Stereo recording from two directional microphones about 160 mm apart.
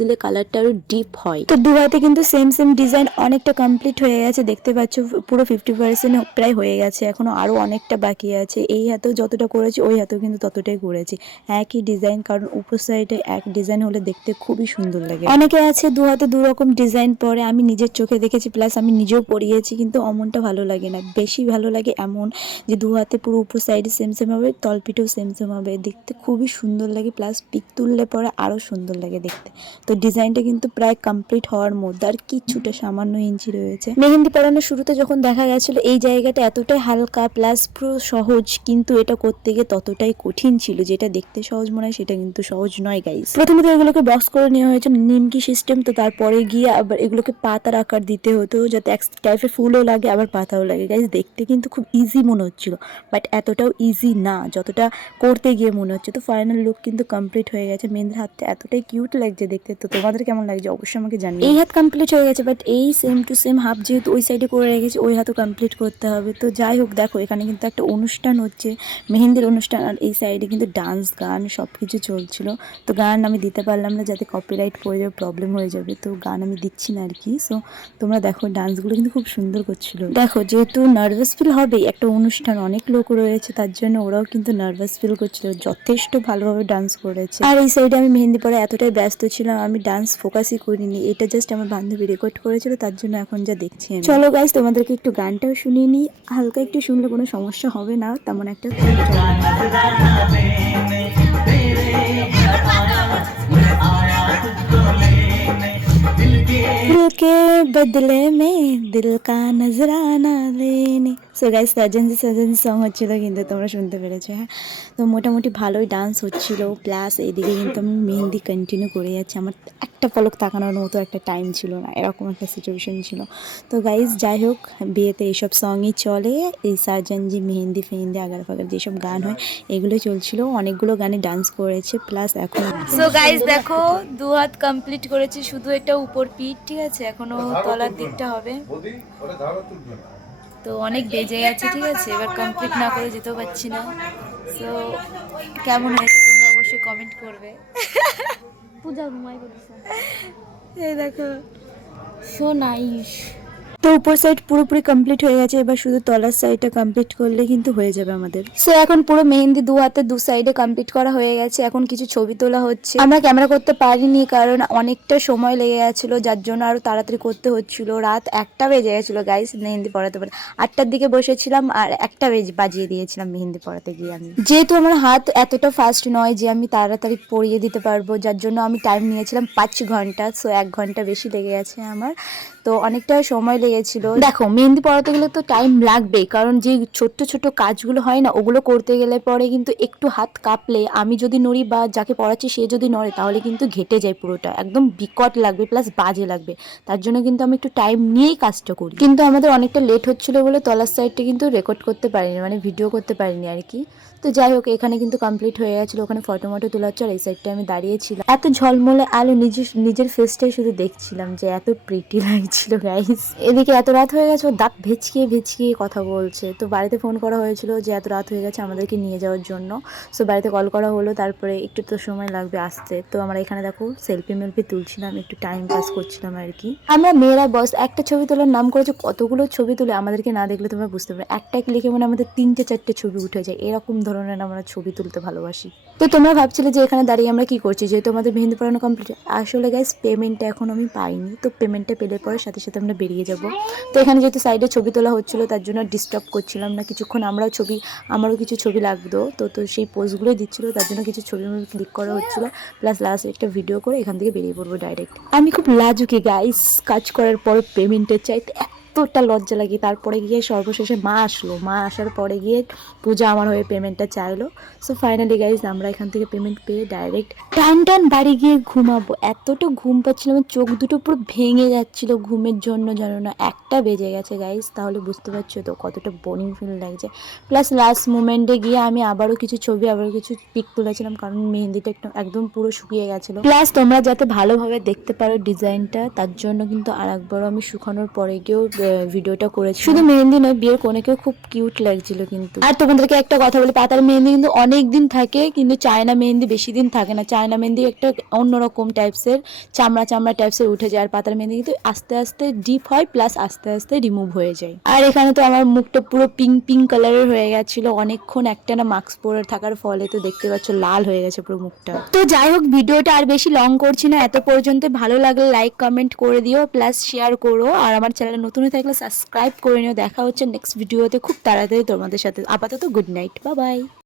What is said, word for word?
দিলে কালারটা আরো ডিপ হয়। তো দু হাতে কিন্তু সেম সেম ডিজাইন অনেকটা কমপ্লিট হয়ে গেছে, দেখতে পাচ্ছ পুরো ফিফটি পার্সেন্ট প্রায় হয়ে গেছে, এখনো আরো অনেকটা বাকি আছে। এই হাতেও যতটা করেছি ওই হাতেও কিন্তু ততটাই করেছি, একই ডিজাইন, কারণ উপর সাইডে এক ডিজাইন হলে দেখতে খুবই সুন্দর লাগে। অনেকে আছে দু হাতে দু রকম ডিজাইন পরে, আমি নিজের চোখে দেখেছি প্লাস আমি নিজেও পরিয়েছি, কিন্তু অমনটা ভালো লাগে না, বেশি ভালো লাগে এমন যে দু হাতে পুরো উপর সাইডে সেম সেম হবে, তলপিঠেও সেম সেম হবে, দেখতে খুবই সুন্দর লাগে, প্লাস পিক তুললে পরে আরও সুন্দর লাগে দেখতে। তো ডিজাইনটা কিন্তু প্রায় কমপ্লিট হওয়ার মধ্যে, আর কিছুটা সামান্য ইঞ্চি রয়েছে। মেহেন্দি পরানোর শুরুতে যখন দেখা গেছিলো এই জায়গাটা এতটাই হালকা প্লাস পুরো সহজ, কিন্তু এটা করতে গিয়ে ততটাই কঠিন ছিল, যেটা দেখতে সহজ মনে হয় সেটা কিন্তু সহজ নয় গাইস। প্রথমে তো এগুলোকে বক্স করে নেওয়া হয়েছে নিমকি সিস্টেম, তো তারপরে গিয়ে আবার এগুলোকে পাতার আকার দিতে হতো, যাতে এক টাইপের ফুলও লাগে আবার পাতাও লাগে গাইস। দেখতে কিন্তু খুব ইজি মনে হচ্ছিল, বাট এতটাও ইজি না যতটা করতে গিয়ে মনে হচ্ছে। তো ফাইনাল লুক কিন্তু কমপ্লিট হয়ে গেছে। মেহেন্দির হাতটা এতটাই কিউট লাগছে দেখতে, তো তোমাদের কেমন লাগছে অবশ্যই আমাকে জানিও। এই হাত কমপ্লিট হয়ে গেছে, বাট এই সেম টু সেম হাফ যেহেতু ওই সাইডে করে রেখেছি ওই হাতও কমপ্লিট করতে হবে। তো যাই হোক, দেখো এখানে কিন্তু একটা অনুষ্ঠান হচ্ছে, মেহেন্দির অনুষ্ঠান, আর এই সাইডে কিন্তু ডান্স গান সব কিছু চলছিল। তো গান আমি দিতে পারলাম না, যাতে কপিরাইট পড়ে যাবে, প্রবলেম হয়ে যাবে, তো গান আমি দিচ্ছি না আর কি। সো তোমরা দেখো ডান্সগুলো কিন্তু খুব সুন্দর করছিল। দেখো যেহেতু নার্ভাস ফিল হবে, একটা অনুষ্ঠান অনেক লোক রয়েছে, তার জন্য ওরাও কিন্তু নার্ভাস ফিল করছিল, যথেষ্ট ভালোভাবে ডান্স করেছে। আর এই সাইডে আমি মেহেন্দি পরে এতটাই ব্যস্ত ছিলাম, আমি ডান্স ফোকাসই করিনি, এটা জাস্ট আমার বান্ধবী রেকর্ড করেছিল, তার জন্য এখন যা দেখছি। চলো গাইস, তোমাদেরকে একটু গানটাও শুনিয়ে নিই, হালকা একটু শুনলে কোনো সমস্যা হবে না তেমন একটা। दिल के बदले में दिल का नजराना लेने। সো গাইস সাজেন্সি সাজেন্সি সং হচ্ছিলো, কিন্তু তোমরা শুনতে পেরেছো। হ্যাঁ, তো মোটামুটি ভালোই ডান্স হচ্ছিলো, প্লাস এইদিকে কিন্তু আমি মেহেন্দি কন্টিনিউ করে যাচ্ছি। আমার একটা পলক তাকানোর মতো একটা টাইম ছিল না, এরকম একটা সিচুয়েশন ছিল। তো গাইস যাই হোক, বিয়েতে এইসব সঙ্গই চলে, এই সাজেন্সি মেহেন্দি ফেহেন্দি আগার ফাগার যেসব গান হয় এগুলো চলছিল। অনেকগুলো গানে ডান্স করেছে, প্লাস এখন সো গাইস দেখো দু হাত কমপ্লিট করেছি, শুধু এটা উপর পিঠ, ঠিক আছে, এখনো তলার দিকটা হবে। তো অনেক বেজে গেছে, ঠিক আছে, এবার কমপ্লিট না করে যেতেও পারছি না। সো কেমন হয়েছে তোমরা অবশ্যই কমেন্ট করবে। পূজা ঘুমাই করছে, এই দেখো সো নাইস। তো উপর সাইড পুরোপুরি কমপ্লিট হয়ে গেছে, এবার শুধু তলার সাইডটা কমপ্লিট করলে কিন্তু হয়ে যাবে আমাদের। সো এখন পুরো মেহেন্দি দু হাতে দু সাইডে কমপ্লিট করা হয়ে গেছে, এখন কিছু ছবি তোলা হচ্ছে। আমরা ক্যামেরা করতে পারিনি কারণ অনেকটা সময় লেগে গেছিলো, যার জন্য আরো তাড়াতাড়ি করতে হচ্ছিল। রাত একটা বেজে গেছিলো গাইস মেহেন্দি পড়াতে পড়াতে, আটটার দিকে বসেছিলাম আর একটা বেজে বাজিয়ে দিয়েছিলাম মেহেন্দি পড়া। গিয়ে আমি যেহেতু আমার হাত এতটা ফাস্ট নয় যে আমি তাড়াতাড়ি পরিয়ে দিতে পারবো, যার জন্য আমি টাইম নিয়েছিলাম পাঁচ ঘন্টা সো এক ঘন্টা বেশি লেগে গেছে আমার, তো অনেকটা সময় লেগেছিল। দেখো মেহেন্দি পরাতে গেলে তো টাইম লাগবেই, কারণ যে ছোট্ট ছোট কাজগুলো হয় না ওগুলো করতে গেলে পরে কিন্তু একটু হাত কাঁপলে আমি যদি নড়ি বা যাকে পড়াচ্ছি সে যদি নড়ে তাহলে কিন্তু ঘেটে যায় পুরোটা, একদম বিকট লাগবে প্লাস বাজে লাগবে, তার জন্য কিন্তু আমি একটু টাইম নিয়েই কাজটা করি। কিন্তু আমাদের অনেকটা লেট হচ্ছিল বলে তলার সাইডটা কিন্তু রেকর্ড করতে পারিনি, মানে ভিডিও করতে পারিনি আর কি। তো যাই হোক এখানে কিন্তু কমপ্লিট হয়ে গেছিলো, ওখানে ফটো মটো তোলা হচ্ছে আর এই সাইডটা আমি দাঁড়িয়েছিলাম। এত ঝলমলে আলো নিজের নিজের ফেসটাই শুধু দেখছিলাম যে এত প্রিটি লাগছিল গাইস। এদিকে এত রাত হয়ে গেছে, ও দাঁত ভেচকিয়ে ভেচকিয়ে কথা বলছে, তো বাড়িতে ফোন করা হয়েছিল যে এত রাত হয়ে গেছে আমাদেরকে নিয়ে যাওয়ার জন্য, সো বাড়িতে কল করা হলো, তারপরে একটু তো সময় লাগবে আসতে। তো আমরা এখানে দেখো সেলফি মেলফি তুলছিলাম, একটু টাইম পাস করছিলাম আর কি। আমরা মেয়েরা বস একটা ছবি তোলার নাম করেছে, কতগুলো ছবি তুলে আমাদেরকে না দেখলে তোমরা বুঝতে পারবে, একটা ক্লিকে মানে আমাদের তিনটে চারটে ছবি উঠে যায়, এরকম ধরনের আমরা ছবি তুলতে ভালোবাসি। তো তোমরা ভাবছিলে যে এখানে দাঁড়িয়ে আমরা কি করছি, যেহেতু আমাদের মেহেন্দি পড়ানো কমপ্লিট। আসলে গাইস পেমেন্টটা এখন আমি পাইনি, তো পেমেন্টটা পেলে পরে সাথে সাথে আমরা বেরিয়ে যাব। তো এখানে যেহেতু সাইডে ছবি তোলা হচ্ছিলো তার জন্য ডিস্টার্ব করছিলাম না, কিছুক্ষণ আমরাও ছবি আমারও কিছু ছবি লাগতো, তো তো সেই পোজগুলোই দিচ্ছিলো, তার জন্য কিছু ছবি আমি ক্লিক করা হচ্ছিলো, প্লাস লাস্ট একটা ভিডিও করে এখান থেকে বেরিয়ে পড়বো ডাইরেক্ট। আমি খুব লাজুকি গাইস, কাজ করার পর পেমেন্টের চাইতে এতটা লজ্জা লাগে। তারপরে গিয়ে সর্বশেষে মা আসলো, মা আসার পরে গিয়ে পূজা আমার হয়ে পেমেন্টটা চাইলো। সো ফাইনালি গাইজ আমরা এখান থেকে পেমেন্ট পেয়ে ডাইরেক্ট টান টান বাড়ি গিয়ে ঘুমাবো। এতটা ঘুম পাচ্ছিলাম, চোখ দুটো পুরো ভেঙে যাচ্ছিলো ঘুমের জন্য, জানো না একটা বেজে গেছে গাইজ, তাহলে বুঝতে পারছো তো কতটা বোরিং ফিল লাগছে। প্লাস লাস্ট মোমেন্টে গিয়ে আমি আবারও কিছু ছবি আবারও কিছু পিক তুলেছিলাম, কারণ মেহেন্দিটা একটু একদম পুরো শুকিয়ে গেছিলো। প্লাস তোমরা যাতে ভালোভাবে দেখতে পারো ডিজাইনটা, তার জন্য কিন্তু আর একবারও আমি শুকানোর পরে গিয়েও ভিডিওটা করেছি। শুধু মেহেন্দি নয়, বিয়ের কোনেকেও খুব কিউট লাগছিল কিন্তু। আর তোমাদেরকে একটা কথা বলি, পাতার মেহেন্দি কিন্তু অনেক দিন থাকে, কিন্তু চায়না মেহেন্দি বেশি দিন থাকে না। চায়না মেহেন্দি একটা অন্যরকম টাইপসের চামড়া চামড়া টাইপসের উঠে যায়, আর পাতার মেহেন্দি কিন্তু আস্তে আস্তে ডিপ হয় প্লাস আস্তে আস্তে রিমুভ হয়ে যায়। আর এখানে তো আমার মুখটা পুরো পিঙ্ক পিঙ্ক কালারের হয়ে গেছিল অনেকক্ষণ একটা না মাস্ক পরে থাকার ফলে, তো দেখতে পাচ্ছ লাল হয়ে গেছে পুরো মুখটা। তো যাই হোক ভিডিওটা আর বেশি লং করছি না, এত পর্যন্ত ভালো লাগলে লাইক কমেন্ট করে দিও, প্লাস শেয়ার করো, আর আমার চ্যানেল নতুন হয়ে থাকলে সাবস্ক্রাইব করে নিও। দেখা হচ্ছে নেক্সট ভিডিওতে খুব তাড়াতাড়ি তোমাদের সাথে। আপাতত গুড নাইট, বাই বাই।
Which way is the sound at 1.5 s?
45° right (ahead or behind).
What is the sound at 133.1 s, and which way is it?
Speech, 5° right (ahead or behind).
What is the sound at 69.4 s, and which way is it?
Speech, 30° right (ahead or behind).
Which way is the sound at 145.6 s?
20° right (ahead or behind).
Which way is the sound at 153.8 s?
35° right (ahead or behind).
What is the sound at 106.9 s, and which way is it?
Speech, 40° right (ahead or behind).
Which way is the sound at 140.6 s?
10° right (ahead or behind).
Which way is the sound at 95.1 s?
15° right (ahead or behind).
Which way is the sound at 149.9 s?
25° right (ahead or behind).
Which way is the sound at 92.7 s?
30° right (ahead or behind).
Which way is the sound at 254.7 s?
25° right (ahead or behind).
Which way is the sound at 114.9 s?
30° right (ahead or behind).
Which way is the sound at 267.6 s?
35° right (ahead or behind).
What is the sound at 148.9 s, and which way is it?
A woman's voice, 10° left (ahead or behind).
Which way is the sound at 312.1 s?
75° right (ahead or behind).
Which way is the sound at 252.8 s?
25° right (ahead or behind).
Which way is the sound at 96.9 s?
Centre (ahead or behind).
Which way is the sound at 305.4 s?
30° right (ahead or behind).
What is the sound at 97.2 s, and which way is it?
Speech, 30° right (ahead or behind).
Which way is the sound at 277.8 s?
25° right (ahead or behind).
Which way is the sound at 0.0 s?
25° right (ahead or behind).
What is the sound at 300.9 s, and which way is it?
A woman's voice, 40° right (ahead or behind).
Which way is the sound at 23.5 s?
35° right (ahead or behind).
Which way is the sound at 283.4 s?
45° right (ahead or behind).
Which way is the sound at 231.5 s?
20° right (ahead or behind).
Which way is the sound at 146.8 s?
Centre (ahead or behind).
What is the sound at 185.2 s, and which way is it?
A woman's voice, 25° right (ahead or behind).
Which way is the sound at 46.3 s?
30° right (ahead or behind).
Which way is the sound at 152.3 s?
75° right (ahead or behind).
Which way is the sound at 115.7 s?
30° right (ahead or behind).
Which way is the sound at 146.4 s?
10° right (ahead or behind).